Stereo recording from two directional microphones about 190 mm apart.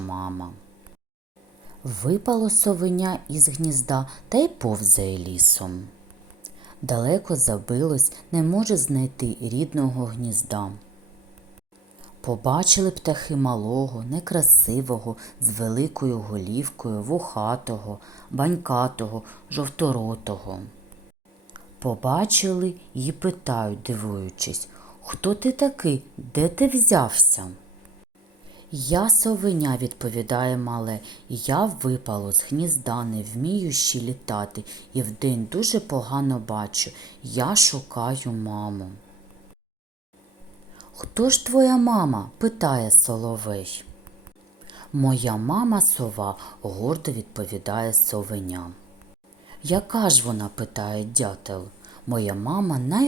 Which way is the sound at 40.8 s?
15° right (ahead or behind).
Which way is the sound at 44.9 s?
20° right (ahead or behind).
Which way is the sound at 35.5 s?
15° right (ahead or behind).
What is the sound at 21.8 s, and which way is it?
Speech, 10° right (ahead or behind).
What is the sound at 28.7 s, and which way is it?
Speech, 20° right (ahead or behind).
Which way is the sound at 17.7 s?
15° right (ahead or behind).